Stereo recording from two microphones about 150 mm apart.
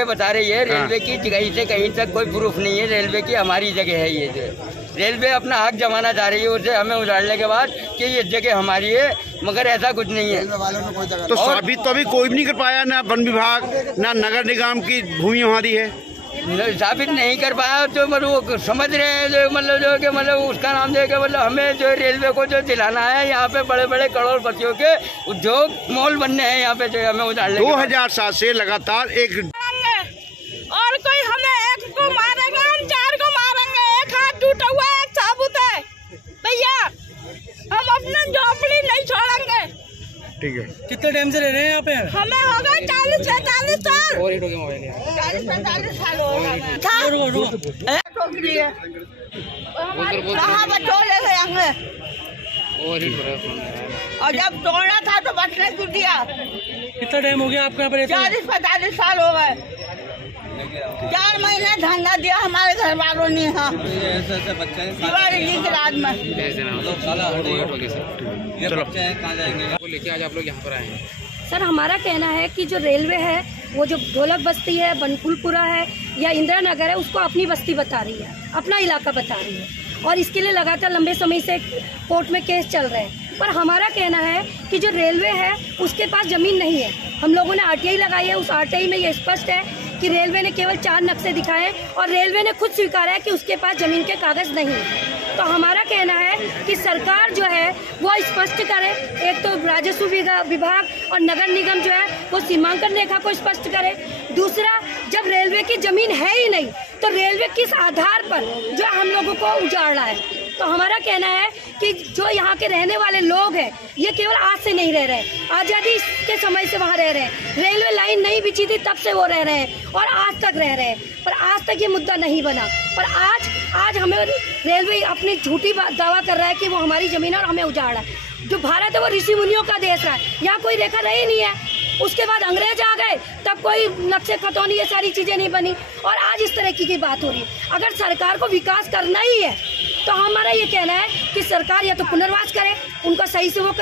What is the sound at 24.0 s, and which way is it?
Speech, 5° right (ahead or behind).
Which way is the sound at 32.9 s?
5° right (ahead or behind).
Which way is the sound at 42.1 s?
20° right (ahead or behind).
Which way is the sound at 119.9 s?
45° right (ahead or behind).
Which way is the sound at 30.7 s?
10° right (ahead or behind).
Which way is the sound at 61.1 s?
40° right (ahead or behind).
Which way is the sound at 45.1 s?
85° right.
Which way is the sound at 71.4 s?
35° right (ahead or behind).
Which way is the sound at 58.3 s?
40° right (ahead or behind).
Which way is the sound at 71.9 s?
40° right (ahead or behind).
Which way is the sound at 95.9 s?
45° right (ahead or behind).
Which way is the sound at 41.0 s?
90° right.